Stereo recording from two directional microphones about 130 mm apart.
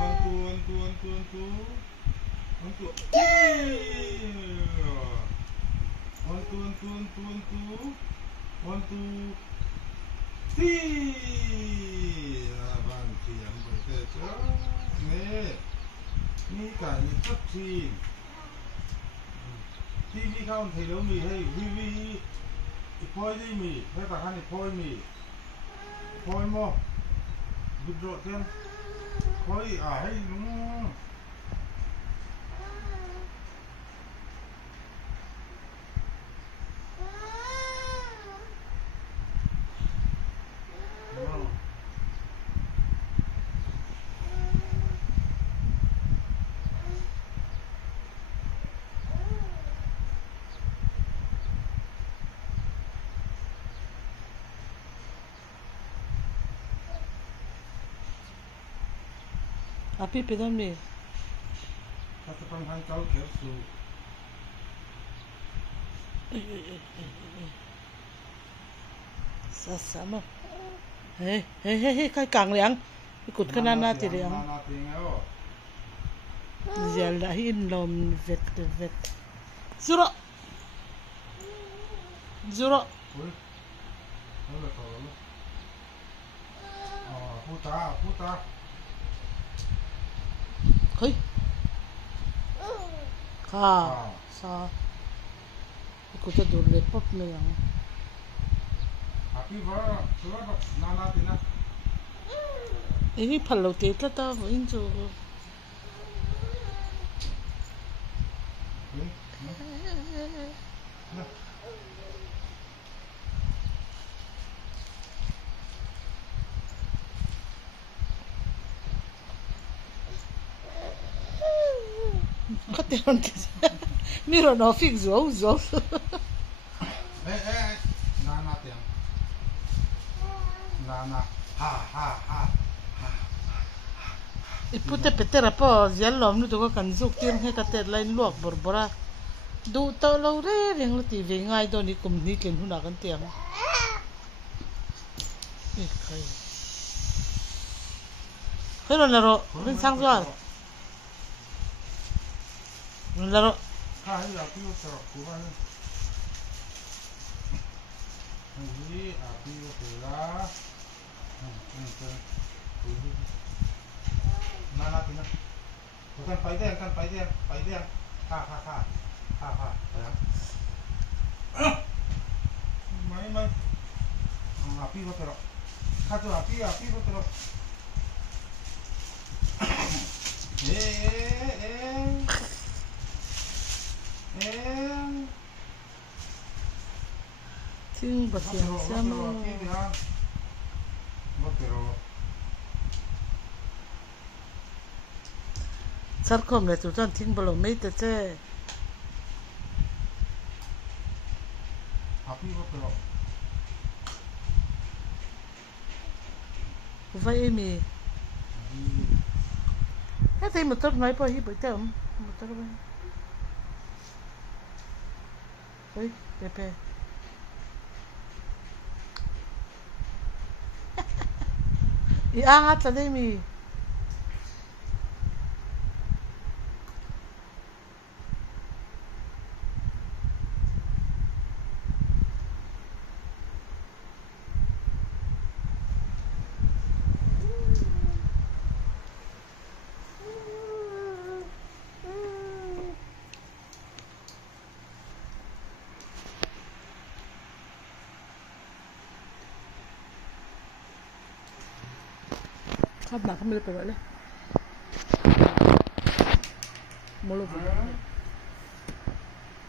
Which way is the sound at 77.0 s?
10° left (ahead or behind).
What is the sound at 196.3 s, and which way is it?
Speech, 10° left (ahead or behind).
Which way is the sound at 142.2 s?
10° right (ahead or behind).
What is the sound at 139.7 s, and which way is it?
Speech, 5° left (ahead or behind).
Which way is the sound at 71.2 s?
Centre (ahead or behind).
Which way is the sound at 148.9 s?
5° left (ahead or behind).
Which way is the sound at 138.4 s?
Centre (ahead or behind).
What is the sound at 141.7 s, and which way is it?
Speech, 5° left (ahead or behind).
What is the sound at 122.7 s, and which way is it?
Speech, 5° right (ahead or behind).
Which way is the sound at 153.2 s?
5° left (ahead or behind).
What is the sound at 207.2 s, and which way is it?
Speech, 10° left (ahead or behind).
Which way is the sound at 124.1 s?
15° left (ahead or behind).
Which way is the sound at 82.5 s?
Centre (ahead or behind).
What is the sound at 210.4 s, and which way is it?
Speech, 5° right (ahead or behind).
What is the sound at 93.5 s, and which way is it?
Speech, 25° right (ahead or behind).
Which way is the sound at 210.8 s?
20° right (ahead or behind).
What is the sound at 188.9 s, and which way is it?
Speech, 15° left (ahead or behind).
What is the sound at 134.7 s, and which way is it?
Speech, 15° left (ahead or behind).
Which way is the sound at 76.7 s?
30° left (ahead or behind).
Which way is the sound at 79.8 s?
5° left (ahead or behind).